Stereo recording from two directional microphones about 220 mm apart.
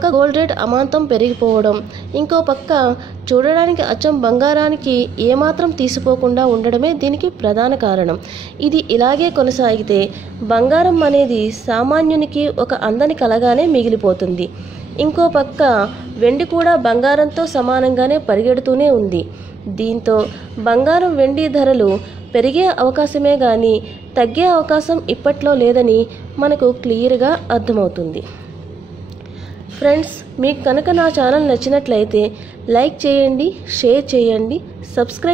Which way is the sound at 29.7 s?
5° right (ahead or behind).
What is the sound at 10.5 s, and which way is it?
A woman's voice, 5° right (ahead or behind).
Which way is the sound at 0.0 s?
20° right (ahead or behind).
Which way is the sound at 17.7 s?
5° right (ahead or behind).